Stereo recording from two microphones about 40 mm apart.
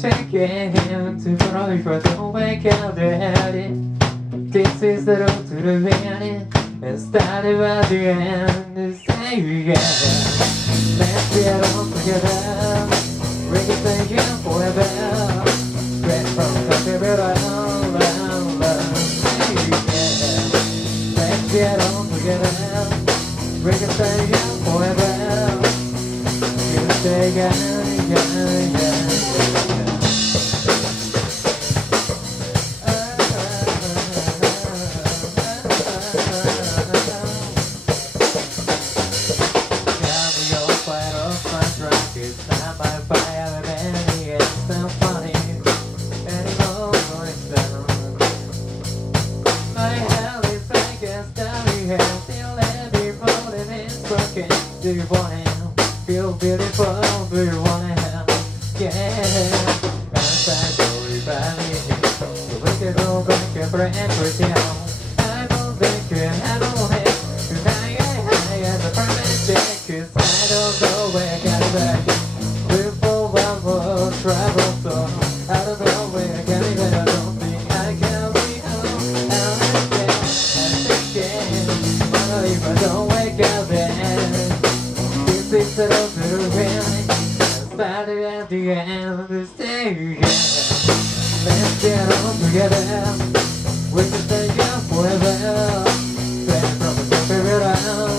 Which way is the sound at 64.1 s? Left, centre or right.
Centre.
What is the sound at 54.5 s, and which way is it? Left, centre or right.
Music, centre.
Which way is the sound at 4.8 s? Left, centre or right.
Centre.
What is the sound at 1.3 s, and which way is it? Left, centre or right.
Music, centre.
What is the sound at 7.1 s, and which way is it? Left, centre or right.
Music, centre.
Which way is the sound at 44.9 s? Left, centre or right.
Centre.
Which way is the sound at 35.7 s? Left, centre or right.
Centre.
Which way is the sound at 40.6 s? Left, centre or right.
Centre.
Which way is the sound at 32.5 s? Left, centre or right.
Centre.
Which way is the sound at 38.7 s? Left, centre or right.
Centre.